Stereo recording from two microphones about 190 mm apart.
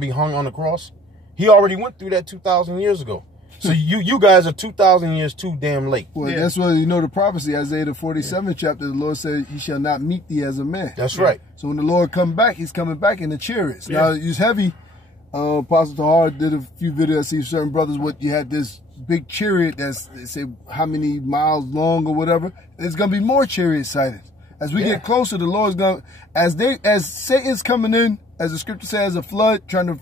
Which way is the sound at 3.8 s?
25° right (ahead or behind).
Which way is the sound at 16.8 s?
20° left (ahead or behind).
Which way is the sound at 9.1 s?
40° left (ahead or behind).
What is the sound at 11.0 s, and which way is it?
Speech, 25° right (ahead or behind).